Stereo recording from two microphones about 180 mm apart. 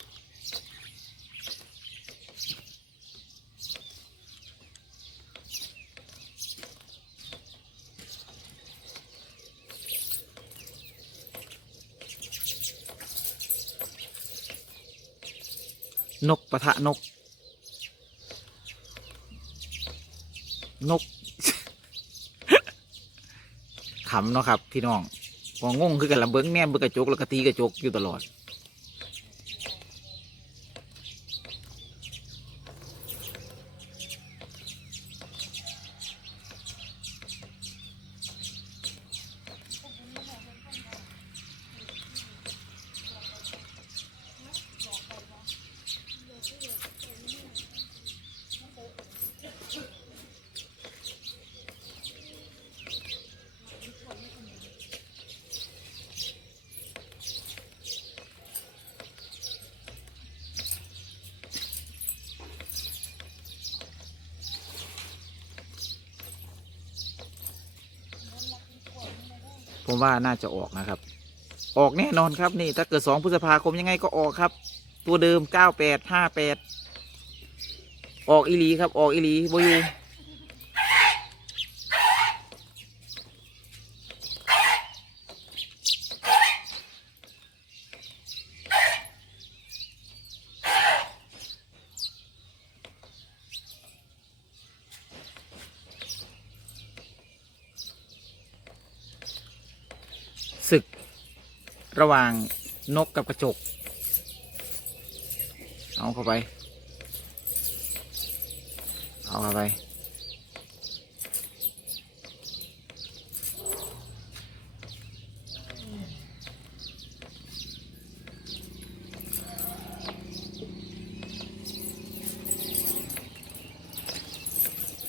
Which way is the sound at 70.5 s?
15° right (ahead or behind).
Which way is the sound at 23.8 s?
Centre (ahead or behind).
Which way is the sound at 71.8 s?
5° right (ahead or behind).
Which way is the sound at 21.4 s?
Centre (ahead or behind).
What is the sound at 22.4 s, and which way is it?
Hiccup, centre (ahead or behind).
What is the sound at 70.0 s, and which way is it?
Speech, 5° right (ahead or behind).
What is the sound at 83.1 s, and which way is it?
Bird, 35° left (ahead or behind).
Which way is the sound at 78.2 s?
Centre (ahead or behind).